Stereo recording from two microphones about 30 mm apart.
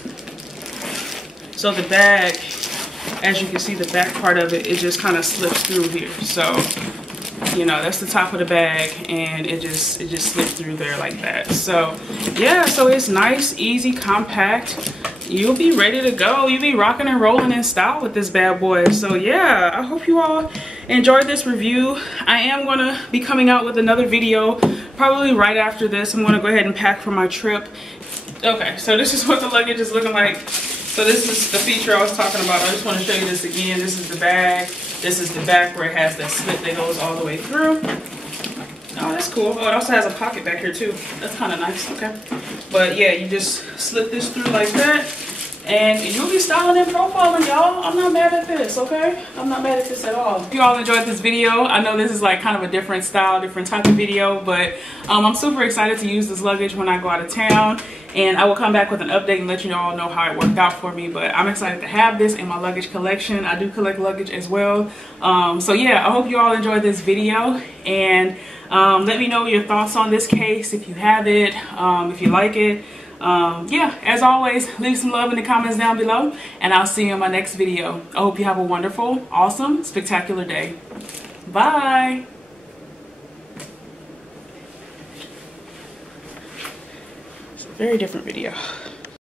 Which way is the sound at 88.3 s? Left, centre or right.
Left.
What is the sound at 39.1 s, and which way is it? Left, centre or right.
Speech, centre.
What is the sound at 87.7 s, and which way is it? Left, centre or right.
Speech, left.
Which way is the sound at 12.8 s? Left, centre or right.
Centre.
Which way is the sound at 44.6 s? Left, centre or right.
Centre.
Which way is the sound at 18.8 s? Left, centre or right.
Centre.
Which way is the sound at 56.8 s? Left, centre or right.
Centre.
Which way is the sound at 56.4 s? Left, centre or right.
Centre.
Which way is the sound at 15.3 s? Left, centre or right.
Centre.